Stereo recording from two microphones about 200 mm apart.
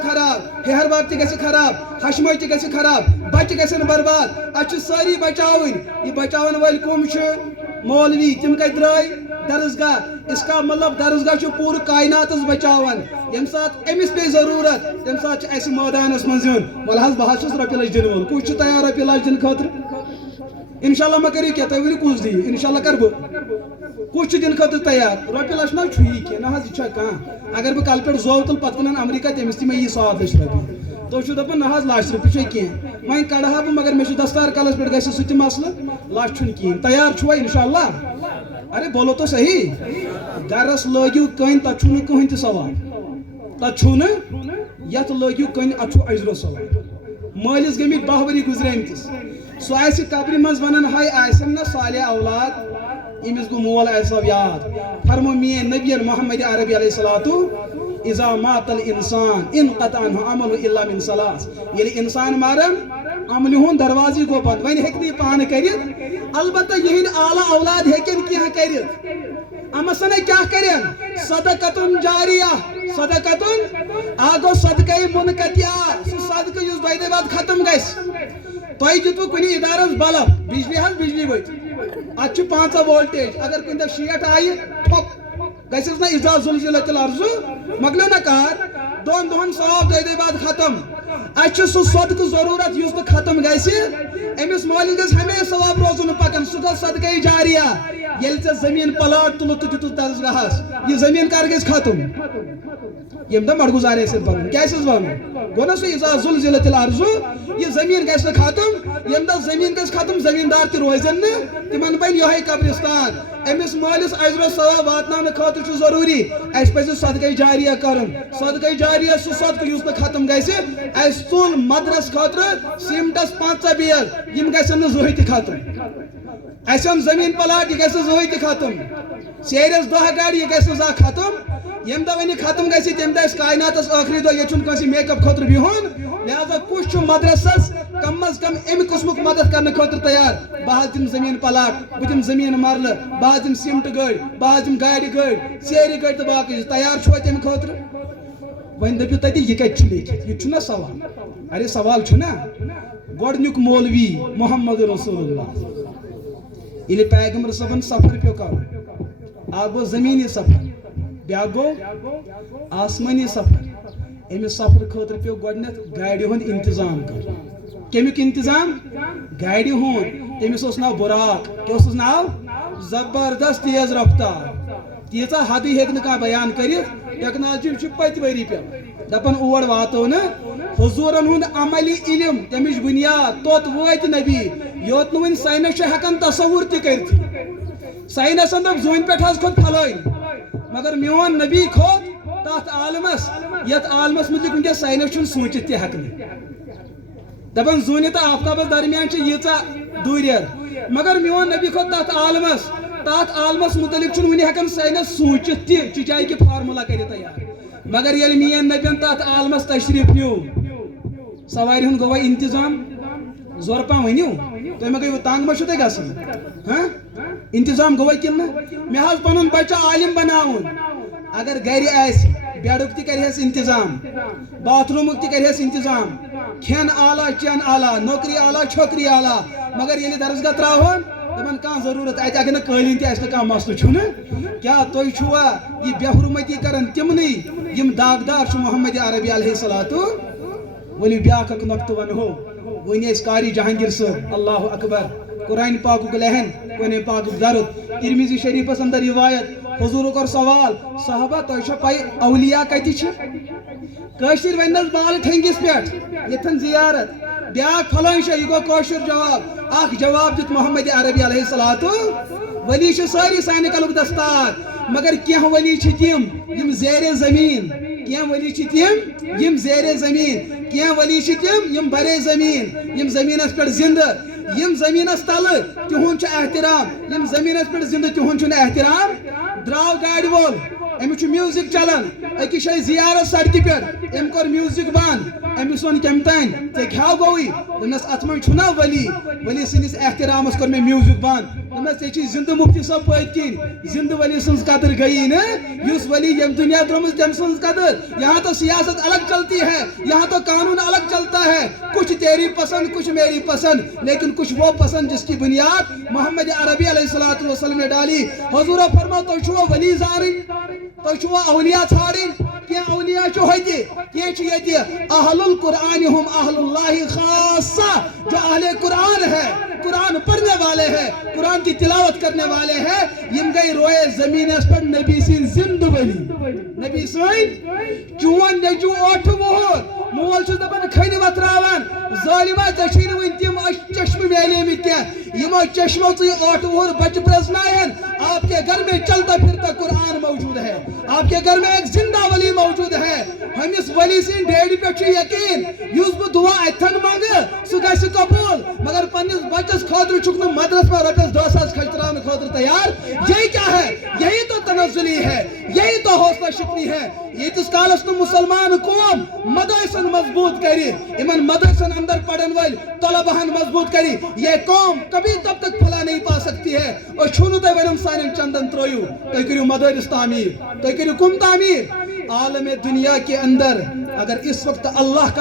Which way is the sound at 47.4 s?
45° left (ahead or behind).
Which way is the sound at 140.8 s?
45° left (ahead or behind).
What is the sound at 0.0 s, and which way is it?
A man's voice, 45° left (ahead or behind).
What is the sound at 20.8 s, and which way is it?
A man's voice, 45° left (ahead or behind).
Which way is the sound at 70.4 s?
45° left (ahead or behind).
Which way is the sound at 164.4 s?
45° left (ahead or behind).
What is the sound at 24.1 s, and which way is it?
A man's voice, 45° left (ahead or behind).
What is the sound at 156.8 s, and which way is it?
A man's voice, 45° left (ahead or behind).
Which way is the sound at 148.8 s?
45° left (ahead or behind).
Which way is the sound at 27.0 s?
45° left (ahead or behind).